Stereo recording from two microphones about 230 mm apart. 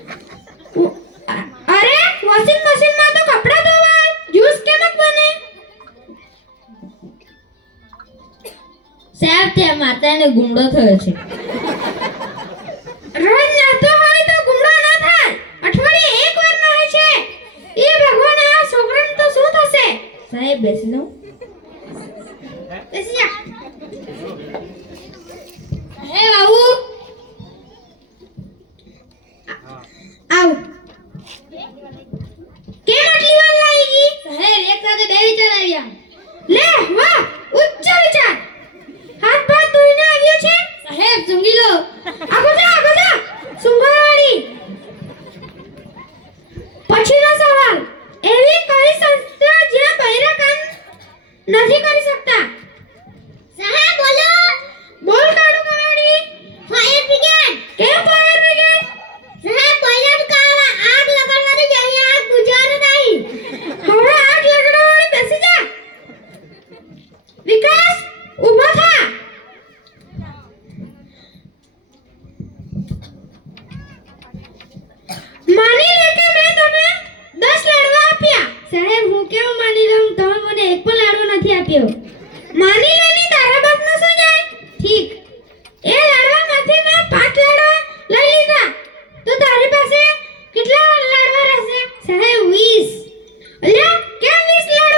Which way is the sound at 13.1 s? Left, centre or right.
Left.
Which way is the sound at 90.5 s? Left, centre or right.
Left.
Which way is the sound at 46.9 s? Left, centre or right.
Left.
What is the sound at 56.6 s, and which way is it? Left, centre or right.
Child singing, left.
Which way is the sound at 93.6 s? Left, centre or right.
Left.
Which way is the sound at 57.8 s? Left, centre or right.
Left.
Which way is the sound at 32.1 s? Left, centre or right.
Left.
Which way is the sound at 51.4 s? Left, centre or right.
Left.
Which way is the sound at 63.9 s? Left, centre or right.
Left.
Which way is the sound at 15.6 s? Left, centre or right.
Left.